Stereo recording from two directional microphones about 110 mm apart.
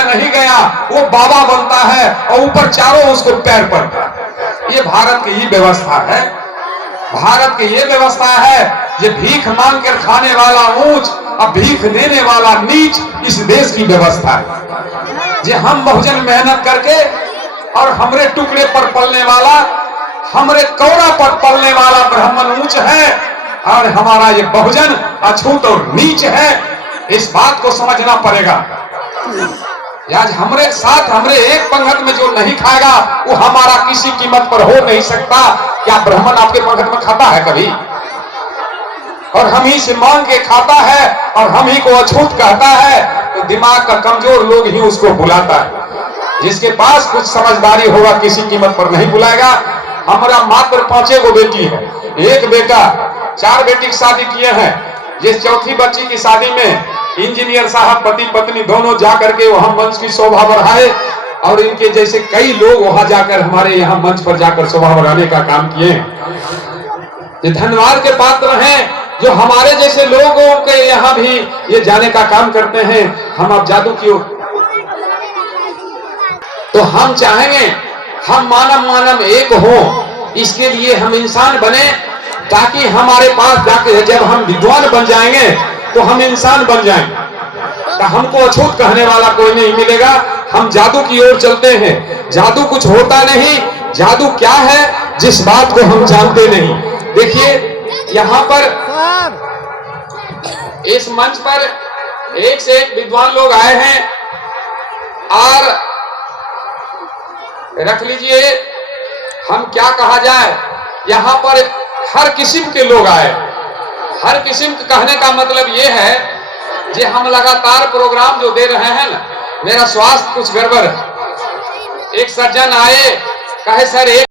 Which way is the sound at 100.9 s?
35° left (ahead or behind).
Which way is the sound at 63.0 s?
35° left (ahead or behind).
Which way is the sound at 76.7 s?
40° left (ahead or behind).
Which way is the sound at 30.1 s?
30° left (ahead or behind).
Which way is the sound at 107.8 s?
35° left (ahead or behind).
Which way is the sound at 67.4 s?
40° left (ahead or behind).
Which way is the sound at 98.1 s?
35° left (ahead or behind).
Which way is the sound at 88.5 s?
35° left (ahead or behind).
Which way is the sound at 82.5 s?
35° left (ahead or behind).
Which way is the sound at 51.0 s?
30° left (ahead or behind).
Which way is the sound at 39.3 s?
30° left (ahead or behind).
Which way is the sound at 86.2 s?
35° left (ahead or behind).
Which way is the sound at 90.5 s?
35° left (ahead or behind).